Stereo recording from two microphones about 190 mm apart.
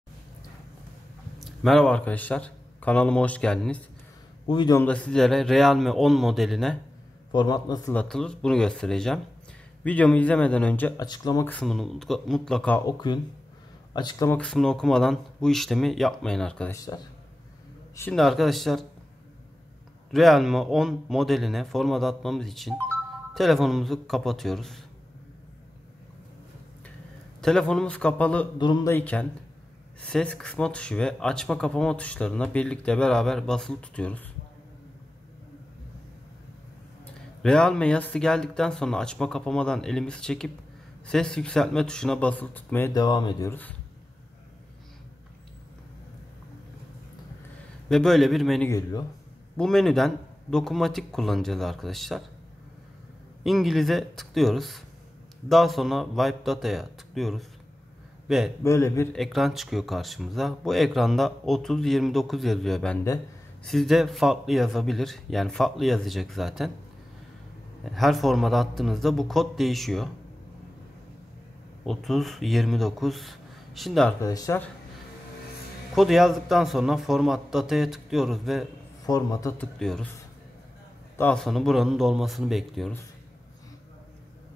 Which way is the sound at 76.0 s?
Centre (ahead or behind).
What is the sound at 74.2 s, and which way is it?
Speech, 20° left (ahead or behind).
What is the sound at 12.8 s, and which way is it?
A man's voice, 25° left (ahead or behind).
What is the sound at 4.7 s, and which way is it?
Speech, 5° left (ahead or behind).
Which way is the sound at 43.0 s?
25° left (ahead or behind).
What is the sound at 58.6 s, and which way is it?
Speech, 15° left (ahead or behind).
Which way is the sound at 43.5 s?
10° left (ahead or behind).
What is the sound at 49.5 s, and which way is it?
Speech, centre (ahead or behind).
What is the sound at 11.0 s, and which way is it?
A man's voice, 20° left (ahead or behind).